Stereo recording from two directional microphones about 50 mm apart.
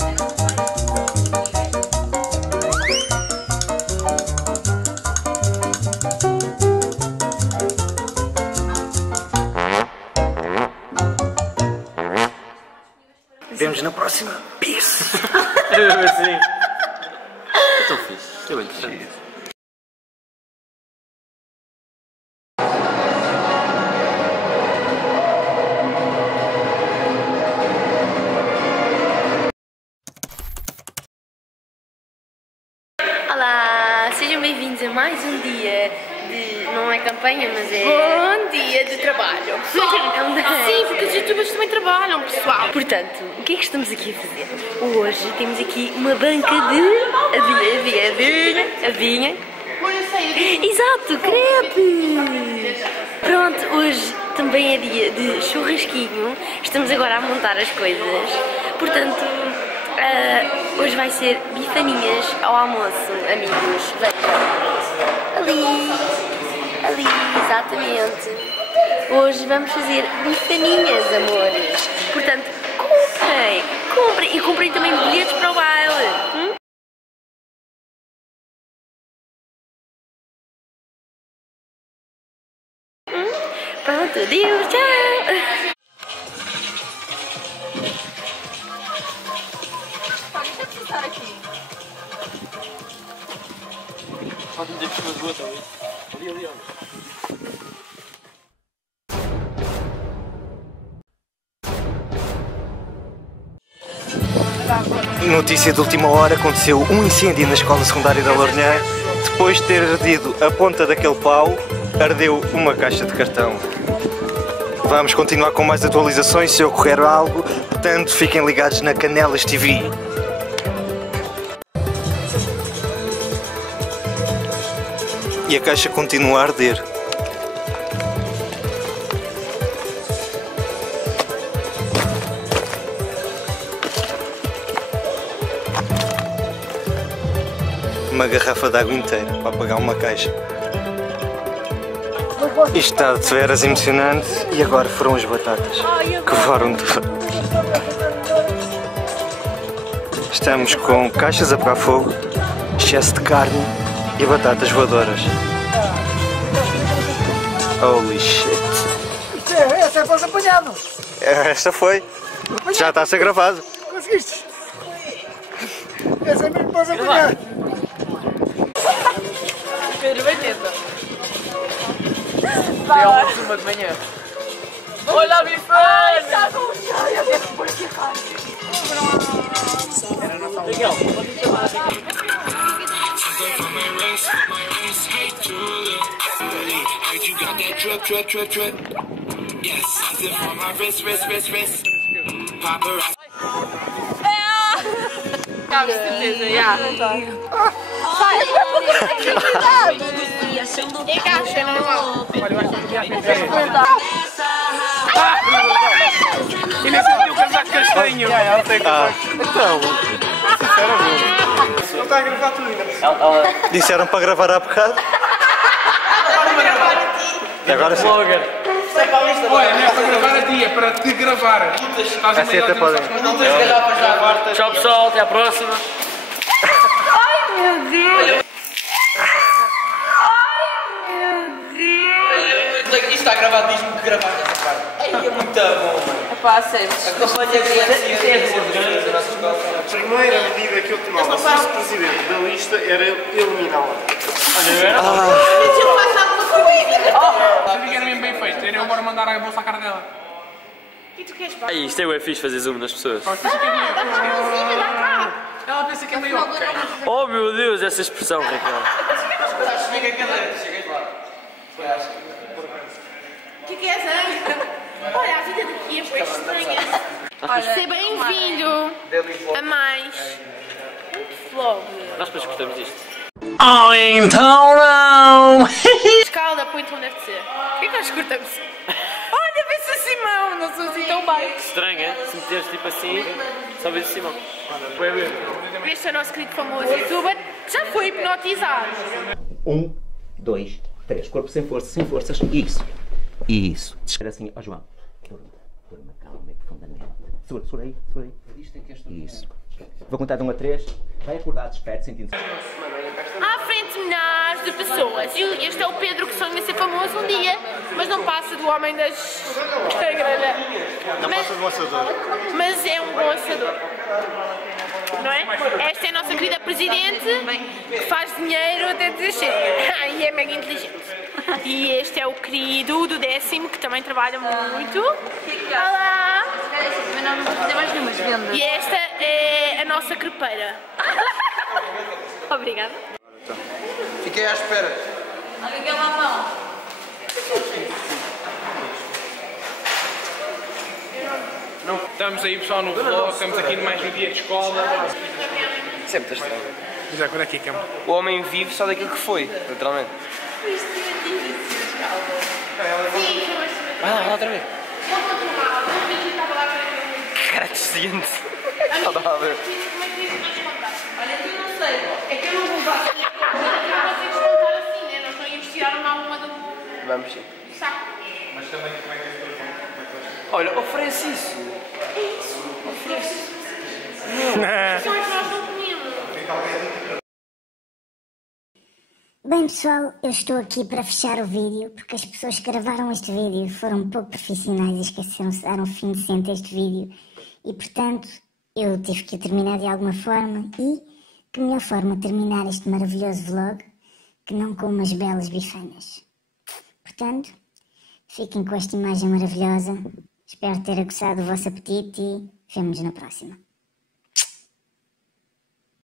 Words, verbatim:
Vemos na próxima. Peace! É assim. Estou fixe. Estou bem interessante. Olá! Sejam bem-vindos a mais um dia de... não é campanha, mas é... bom dia de trabalho! Sim, porque os youtubers também trabalham, pessoal! Portanto, o que é que estamos aqui a fazer? Hoje temos aqui uma banca de... adivinha, adivinha, adivinha, adivinha. Exato, crepes! Pronto, hoje também é dia de churrasquinho. Estamos agora a montar as coisas. Portanto, uh, hoje vai ser bifaninhas ao almoço, amigos. Vejam. Ali, ali, exatamente. Hoje vamos fazer bifaninhas, amores. Portanto, comprem, comprem. E comprem também bilhetes para o baile. Hum? Hum? Pronto, adeus, tchau. Deixa eu precisar aqui. Pode dizer que uma gota ali. Ali, ali, olha. Notícia de última hora, aconteceu um incêndio na escola secundária da Lourinhã. Depois de ter ardido a ponta daquele pau, ardeu uma caixa de cartão. Vamos continuar com mais atualizações se ocorrer algo, portanto fiquem ligados na Canelas T V. E a caixa continua a arder. Uma garrafa de água inteira para apagar uma caixa. Isto está de veras emocionante. E agora foram as batatas que foram de... Estamos com caixas a pegar fogo, excesso de carne e batatas voadoras. Holy shit. Essa foi apanhado. Esta foi. Já está a ser gravado. Conseguiste. Essa é mesmo para apanhar. Pedro, vai tenta. É uma turma de manhã. Olha a bifana! Ai, está com cheio! Eu devo pôr aqui a cara. Miguel, pode chamar aqui. Com certeza, já. Sai! E caixa normal. Olha, vai aqui a pensar. Ele sentiu o casaco castanho. Então, sinceramente. Não está a gravar tudo. Ela tava... Disseram para gravar há bocado. E agora sim. Sai para a lista. Olha, não é para gravar a ti, é para te gravar. Estás a meio não tens garrafas já. Tchau pessoal, até à próxima. Ai meu Deus. Ai meu Deus. Isto está gravado, diz-me que gravar esta parte. Ai, é muito bom, mano. É pá, sério. Acompanha a criança da nossa escola. A primeira medida que eu tomava se fosse presidente da lista era eliminá-la. Olha, eu faço alguma coisa. Sabia que era mesmo bem feito. Eu agora mandar a bolsa à cara dela. E tu queres, pá? Isto é o fixe fazer zoom nas pessoas. Ela pensa que é meio ok. Ela pensa que é meio ok. Oh meu Deus, essa expressão, Raquel. Cheguei a cadeira, cheguei lá. Foi acho. O que é que olha, a vida daqui é bem estranha. Seja bem-vindo a mais um vlog. Nós depois gostamos disto. Oh, então não! Escalda, põe onde deve ser. Porquê que nós cortamos? Olha, vê-se o Simão, não sou assim tão baixo. Estranho, é? Se meteres tipo assim, só vês o Simão. Este é o nosso querido famoso youtuber, já foi hipnotizado. Um, dois, três. Corpo sem força, sem forças. Isso. Isso. Espera assim, ó João. Durma, calma, profundamente. Segura, segura aí, segura aí. Isso. Vou contar de um a três. Vai acordar, desperte, sentindo-se. À frente de milhares de pessoas. E este é o Pedro que sonha ser famoso um dia, mas não passa do homem das... da grelha. Não mas, passa do assador. Mas é um bom assador. Não é? Esta é a nossa querida presidente, que faz dinheiro até dizer chega. E é mega inteligente. E este é o querido do décimo, que também trabalha muito. Olá! Não vou fazer mais nenhumas vendas. E esta é a nossa crepeira. Obrigada. Fiquei à espera. Olha aquela mão. Não. Estamos aí pessoal no vlog, estamos aqui mais no dia de escola. Isso é muito estranho. Mas é, quando é que é câmera? O homem vive só daquilo que foi, literalmente. Vai lá, vai lá outra vez. Cara desciente. Saudável. Olha, tu não sei, é que eu não vou dar. Vocês contar assim, né? Nós não íamos tirar uma a uma do. Vamos sim. Saco. Mas também como é que é esse telefone? Olha, oferece isso. É isso. Oferece. Não. São as que nós não comemos. Bem pessoal, eu estou aqui para fechar o vídeo, porque as pessoas que gravaram este vídeo foram um pouco profissionais e esqueceram-se de dar um fim decente a este vídeo. E portanto, eu tive que o terminar de alguma forma e que melhor forma de terminar este maravilhoso vlog que não com umas belas bifanas. Portanto, fiquem com esta imagem maravilhosa, espero ter aguçado o vosso apetite e vemo-nos na próxima.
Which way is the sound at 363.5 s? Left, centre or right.
Right.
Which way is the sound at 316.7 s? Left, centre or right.
Centre.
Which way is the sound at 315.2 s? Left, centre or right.
Right.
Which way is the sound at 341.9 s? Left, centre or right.
Right.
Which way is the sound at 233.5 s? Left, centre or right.
Left.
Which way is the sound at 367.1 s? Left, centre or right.
Left.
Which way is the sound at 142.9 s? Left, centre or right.
Centre.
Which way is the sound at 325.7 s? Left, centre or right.
Right.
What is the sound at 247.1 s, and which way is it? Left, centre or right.
Speech, right.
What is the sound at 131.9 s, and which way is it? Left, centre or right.
Music, centre.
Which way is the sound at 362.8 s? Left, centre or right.
Right.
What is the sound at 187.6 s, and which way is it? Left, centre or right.
Speech, centre.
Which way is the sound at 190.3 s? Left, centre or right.
Centre.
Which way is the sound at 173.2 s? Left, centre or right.
Right.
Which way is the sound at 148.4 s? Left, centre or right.
Centre.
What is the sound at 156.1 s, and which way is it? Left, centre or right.
Music, centre.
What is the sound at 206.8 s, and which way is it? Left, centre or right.
A woman's voice, right.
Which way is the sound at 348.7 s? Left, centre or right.
Centre.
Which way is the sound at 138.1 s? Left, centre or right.
Centre.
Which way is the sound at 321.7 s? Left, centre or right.
Right.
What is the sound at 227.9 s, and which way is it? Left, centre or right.
Speech, left.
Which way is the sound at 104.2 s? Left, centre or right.
Centre.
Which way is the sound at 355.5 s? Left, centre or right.
Centre.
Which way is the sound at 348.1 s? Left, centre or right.
Centre.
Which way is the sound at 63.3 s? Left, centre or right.
Right.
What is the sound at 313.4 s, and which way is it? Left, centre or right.
A woman's voice, right.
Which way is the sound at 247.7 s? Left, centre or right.
Right.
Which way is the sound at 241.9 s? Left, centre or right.
Right.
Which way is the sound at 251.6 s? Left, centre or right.
Centre.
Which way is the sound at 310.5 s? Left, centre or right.
Right.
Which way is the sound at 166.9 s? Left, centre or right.
Right.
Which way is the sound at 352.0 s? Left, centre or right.
Centre.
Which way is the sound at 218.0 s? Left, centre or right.
Right.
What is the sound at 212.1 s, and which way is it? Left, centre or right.
Speech, right.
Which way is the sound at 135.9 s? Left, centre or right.
Centre.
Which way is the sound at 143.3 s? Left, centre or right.
Centre.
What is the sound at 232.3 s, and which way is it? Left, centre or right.
Music, left.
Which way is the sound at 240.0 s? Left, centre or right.
Right.